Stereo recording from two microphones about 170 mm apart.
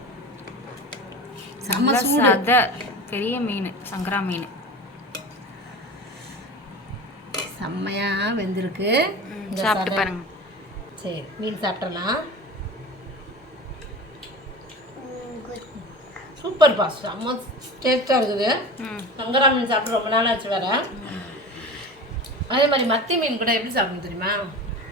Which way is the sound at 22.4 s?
30° right (ahead or behind).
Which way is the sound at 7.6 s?
90° right.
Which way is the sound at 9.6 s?
Centre (ahead or behind).